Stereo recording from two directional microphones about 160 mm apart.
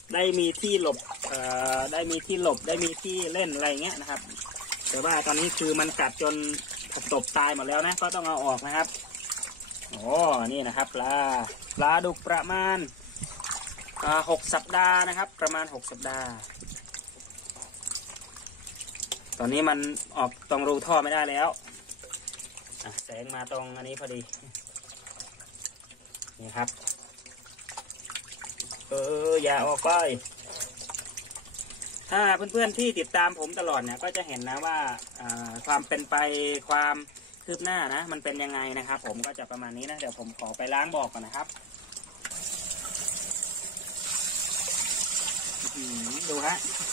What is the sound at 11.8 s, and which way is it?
Speech, 25° left (ahead or behind).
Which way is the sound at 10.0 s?
35° left (ahead or behind).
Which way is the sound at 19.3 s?
25° left (ahead or behind).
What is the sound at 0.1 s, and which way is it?
Speech, 50° left (ahead or behind).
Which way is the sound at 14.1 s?
25° left (ahead or behind).